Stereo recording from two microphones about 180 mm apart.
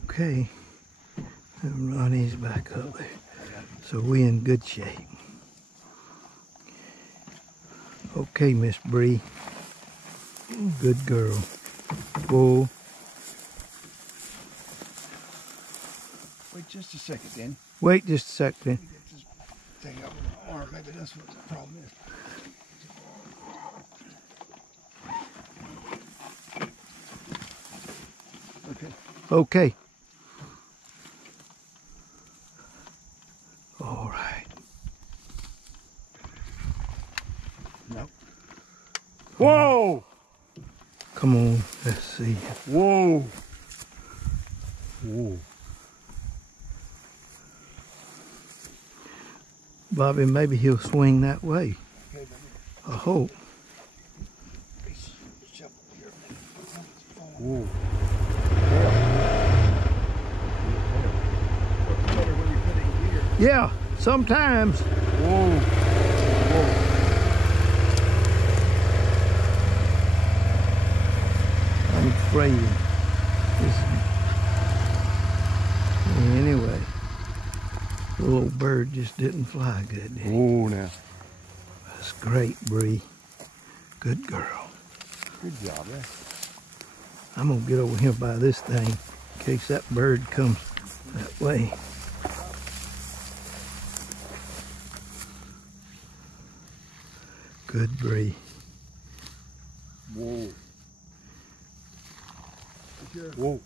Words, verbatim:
Okay, and Ronnie's back up there. So we in good shape. Okay, Miss Bree. Good girl. Whoa. Wait just a second, then. Wait just a second, then. Get this thing up with my arm. Maybe that's what the problem is. Okay. Okay. All right. Nope. Whoa! Come on, let's see. Whoa! Whoa. Bobby, maybe he'll swing that way. Okay, I hope. Whoa. Yeah, sometimes. Whoa. Whoa. I'm afraid. This, anyway, the little bird just didn't fly good. Did oh, now. That's great, Bree. Good girl. Good job, eh? I'm gonna get over here by this thing in case that bird comes that way. Good, Bree. Whoa. Whoa.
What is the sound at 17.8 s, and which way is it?
Speech, 15° right (ahead or behind).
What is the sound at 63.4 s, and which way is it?
Speech, 15° right (ahead or behind).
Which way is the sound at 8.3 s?
15° right (ahead or behind).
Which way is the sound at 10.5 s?
15° right (ahead or behind).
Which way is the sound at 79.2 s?
15° right (ahead or behind).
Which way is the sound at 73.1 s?
Centre (ahead or behind).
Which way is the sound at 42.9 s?
30° right (ahead or behind).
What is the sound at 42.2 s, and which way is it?
Speech, 15° right (ahead or behind).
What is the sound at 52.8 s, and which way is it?
Speech, 15° right (ahead or behind).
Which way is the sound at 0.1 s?
15° right (ahead or behind).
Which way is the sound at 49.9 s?
15° right (ahead or behind).